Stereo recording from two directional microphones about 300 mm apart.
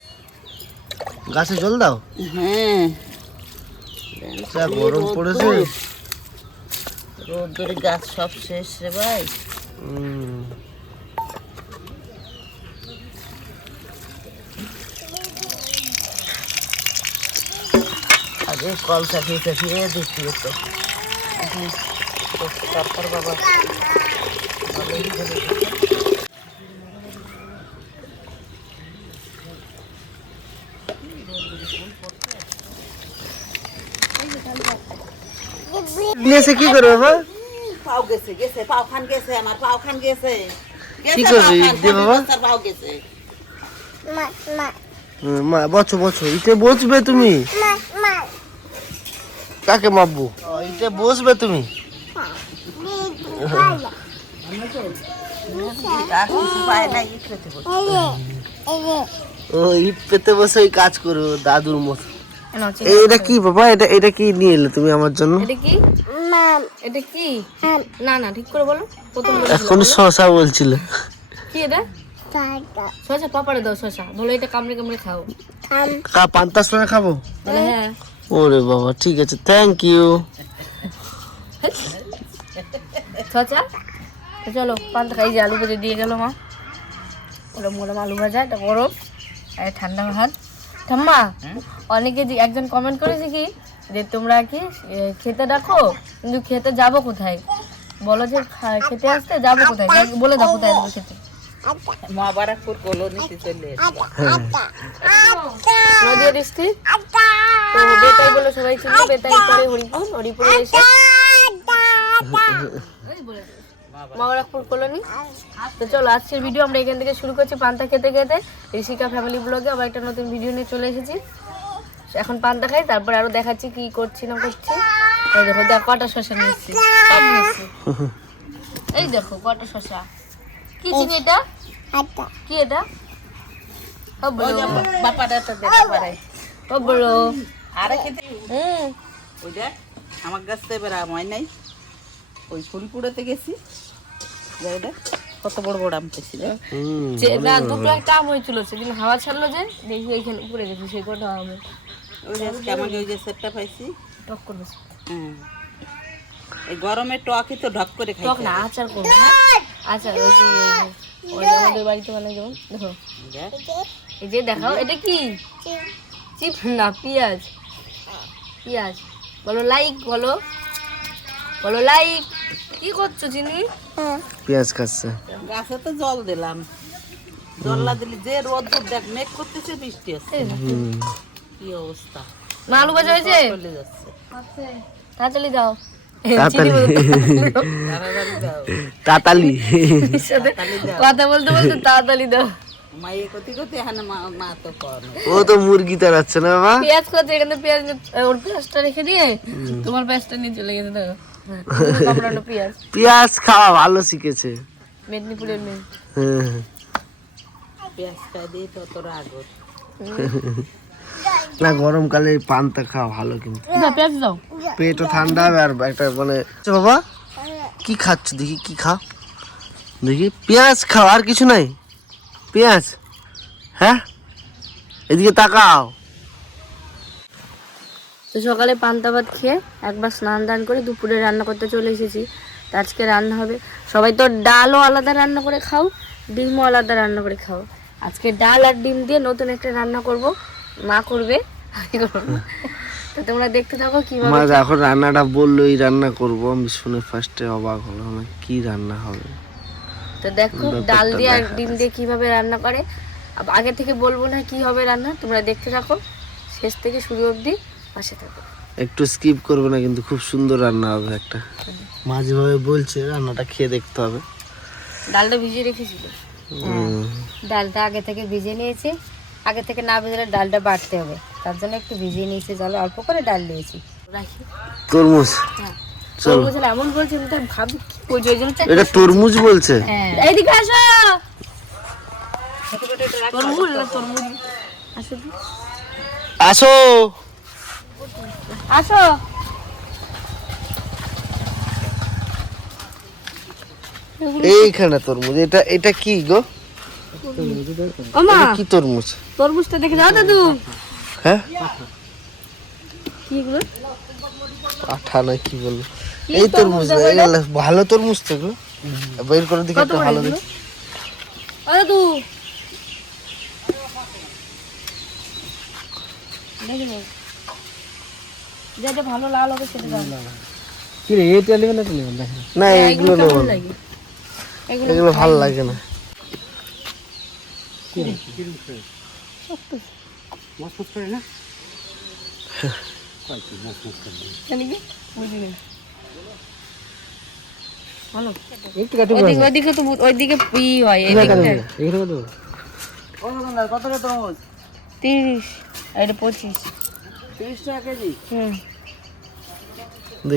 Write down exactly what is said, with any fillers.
গাছে জল দাও? হ্যাঁ, যা গরম পড়েছে, রোদ্দুরে গাছ সব শেষ রে ভাই। আগে কল চাপিয়ে চাপিয়ে দেখতে হতো, এখন ডাক্তার বাবা ভালোই করে। নিয়েছে কি করবে বাবা? পাও গেছে গেছে পাও খান গেছে, আমার পাও খান গেছে কি করবে বাবা? পাও গেছে মা মা মা বচো বচো, ইতে বসবে তুমি? মা মা কাকে মাপবো? ইতে বসবে তুমি? ও ইট পেতে বসে ওই কাজ করো দাদুর মতো। এটা কি বাবা? এটা এটা কি নিয়ে এলে তুমি আমার জন্য? এটা কি মাম? এটা কি? না না ঠিক করে বলো, প্রথম বলো। এখন শসা বলছিল। কি এটা? শসা। শসা পাপারে দাও শসা, বলো এটা কামড়ে কামড়ে খাও। খাম কা পান্তা শসা খাবো? হ্যাঁ। ওরে বাবা ঠিক আছে, থ্যাংক ইউ। শসা চলো পান্তা খাই। যে আলু ভেজে দিয়ে গেল মা, গরম গরম আলু ভাজা, এটা গরম আর ঠান্ডা ভাত। ঠাম্মা অনেকে একজন কমেন্ট করেছে কি যে তোমরা কি খেতে ডাকো কিন্তু খেতে যাবো কোথায়? বলো যে খেতে আসতে যাবো কোথায়, বলে দাও কোথায় আসবো খেতে। মহাবারাকপুর কলোনিতে চলে নদিয়া ডিস্ট্রিক্ট। তো বেতাই বলে সবাই ছিল, বেতাই পরে হরিপুর, হরিপুরে এসে মহাবারাকপুর কলোনি। তো চলো আজকের ভিডিও আমরা এখান থেকে শুরু করছি পান্তা খেতে খেতে। ঋষিকা ফ্যামিলি ব্লগে আবার একটা নতুন ভিডিও নিয়ে চলে এসেছি। এখন পান্তা খাই, তারপর আরো দেখাচ্ছি কি করছি না করছি। এই দেখো দেখ কটা শসা নিয়েছি, এই দেখো কটা শসা। কি চিনি এটা? কি এটা? ও বলো বাপাটা তো দেখতে পারে। ও বলো আরে খেতে। হুম ওই দেখ আমার গাছ তো এবার আম হয় নাই, ওই ফুলপুরাতে গেছি, দেখ কত বড় বড় আম পেয়েছিল। না দুটো একটা আম হয়েছিল, সেদিন হাওয়া ছাড়লো যে দেখি এইখানে উপরে গেছি, সেই কটা আম। ওই যে আমাকে ওই যে সেটটা পাইছি টক করবে। হ্যাঁ এই গরমে টকই তো ঢক করে খাই। টক না আচার করব। আচার ওই যে ওই আমাদের বাড়িতে বানাই যেমন। দেখো এই যে দেখাও, এটা কি চিপ না পেঁয়াজ? পেঁয়াজ বলো লাইক, বলো বলো লাইক। কি করছো চিনি? পেঁয়াজ খাচ্ছে। গাছে তো জল দিলাম। জল্লা দিলি যে রোদ দেখ মেঘ করতেছে বৃষ্টি আছে কি অবস্থা না আলু ভাজা হয়েছে চলে যাচ্ছে আছে তাড়াতাড়ি দাও তাড়াতাড়ি কথা বলতে বলতে তাড়াতাড়ি দাও মায়ে কতি কতি হানা মা তো কর ও তো মুরগি তাড়াচ্ছে না মা পেঁয়াজ করতে এখানে পেঁয়াজ ওর পেঁয়াজটা রেখে দিয়ে তোমার পেঁয়াজটা নিয়ে চলে গেছে দেখো কামড়ানো পেঁয়াজ পেঁয়াজ খাওয়া ভালো শিখেছে মেদিনীপুরের মেয়ে হ্যাঁ পেঁয়াজ খাই দিয়ে তো তোর আগর না গরমকালে পান্তা খাওয়া ভালো কিন্তু না পেঁয়াজ দাও পেটও ঠান্ডা হবে আর একটা মানে বাবা কি খাচ্ছ দেখি কি খাও দেখি পেঁয়াজ খাও আর কিছু নাই পেঁয়াজ হ্যাঁ এদিকে তাকাও তো সকালে পান্তা ভাত খেয়ে একবার স্নান দান করে দুপুরে রান্না করতে চলে এসেছি তো আজকে রান্না হবে সবাই তো ডালও আলাদা রান্না করে খাও ডিমও আলাদা রান্না করে খাও আজকে ডাল আর ডিম দিয়ে নতুন একটা রান্না করব মা করবে তো তোমরা দেখতে থাকো কিভাবে মা যখন রান্নাটা বললোই রান্না করব আমি শুনে ফার্স্টে অবাক হলাম কি রান্না হবে তো দেখো ডাল দিয়ে আর ডিম দিয়ে কিভাবে রান্না করে আগে থেকে বলবো না কি হবে রান্না তোমরা দেখতে থাকো শেষ থেকে শুরু অবধি পাশে থাকো একটু স্কিপ করবে না কিন্তু খুব সুন্দর রান্না হবে একটা মা যেভাবে বলছে রান্নাটা খেয়ে দেখতে হবে ডালটা ভিজিয়ে রেখেছি ডালটা আগে থেকে ভিজিয়ে নিয়েছি আগে থেকে না ভিজালে ডালটা বাটতে হবে তার জন্য একটু ভিজিয়ে নিয়েছি জলে অল্প করে ডাল দিয়েছি রাখি তরমুজ হ্যাঁ তরমুজ এমন বলছে আমি তো ভাবি কি কইছো এই জন্য এটা তরমুজ বলছে হ্যাঁ এইদিকে আসো তরমুজ না তরমুজ আসো আসো আসো এইখানে তরমুজ এটা এটা কি গো ওমা কি তরমুজ তরমুজটা দেখে যাও দাদু হ্যাঁ কি গো পাঠা না কি বল এই তরমুজ ভালো তরমুজ তো গো বের করে দেখি একটা ভালো দেখি ও দাদু দেখে নাও যেটা ভালো লাল হবে সেটা দাও কি রে এটা নেবে না নেবে না না এগুলো নেব না এগুলো ভালো লাগে না কি কি সব মস্ত করে না কত মস্ত করে জানি কি বুঝিনি ভালো একটু কাটো ওই ওইদিকে তো ওইদিকে পি হয় এদিকে এখানে তো ও দাদা কত করে তরমুজ তিরিশ আর এটা পঁচিশ তিরিশ টাকা কেজি হুম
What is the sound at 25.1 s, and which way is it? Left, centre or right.
Water, centre.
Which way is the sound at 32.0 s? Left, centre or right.
Centre.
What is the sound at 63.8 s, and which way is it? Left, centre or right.
A child's voice, centre.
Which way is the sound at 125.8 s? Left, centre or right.
Centre.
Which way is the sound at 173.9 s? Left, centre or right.
Centre.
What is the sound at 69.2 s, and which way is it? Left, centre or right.
Speech, centre.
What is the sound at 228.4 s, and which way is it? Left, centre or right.
Speech, centre.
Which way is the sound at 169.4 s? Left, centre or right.
Centre.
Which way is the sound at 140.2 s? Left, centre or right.
Centre.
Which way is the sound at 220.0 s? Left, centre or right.
Centre.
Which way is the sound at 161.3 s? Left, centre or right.
Centre.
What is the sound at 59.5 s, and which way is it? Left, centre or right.
Speech, centre.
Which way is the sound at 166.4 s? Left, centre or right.
Centre.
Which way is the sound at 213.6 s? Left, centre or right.
Centre.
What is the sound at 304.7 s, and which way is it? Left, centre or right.
Speech, centre.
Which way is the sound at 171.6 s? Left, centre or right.
Centre.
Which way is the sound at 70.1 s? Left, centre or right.
Centre.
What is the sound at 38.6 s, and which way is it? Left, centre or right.
A woman's voice, centre.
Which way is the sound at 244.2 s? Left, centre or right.
Centre.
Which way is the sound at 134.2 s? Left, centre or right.
Centre.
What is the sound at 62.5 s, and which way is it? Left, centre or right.
Speech, centre.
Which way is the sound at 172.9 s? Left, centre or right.
Right.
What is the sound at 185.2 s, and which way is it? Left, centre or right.
Speech, centre.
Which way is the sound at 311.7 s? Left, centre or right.
Left.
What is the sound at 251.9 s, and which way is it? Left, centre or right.
Speech, centre.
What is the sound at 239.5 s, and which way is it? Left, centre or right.
Speech, centre.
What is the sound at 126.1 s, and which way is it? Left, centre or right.
Speech, left.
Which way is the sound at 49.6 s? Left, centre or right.
Centre.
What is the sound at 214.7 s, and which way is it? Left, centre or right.
Speech, centre.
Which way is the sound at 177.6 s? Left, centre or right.
Centre.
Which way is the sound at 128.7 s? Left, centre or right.
Left.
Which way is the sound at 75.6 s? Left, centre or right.
Left.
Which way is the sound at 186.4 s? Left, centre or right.
Centre.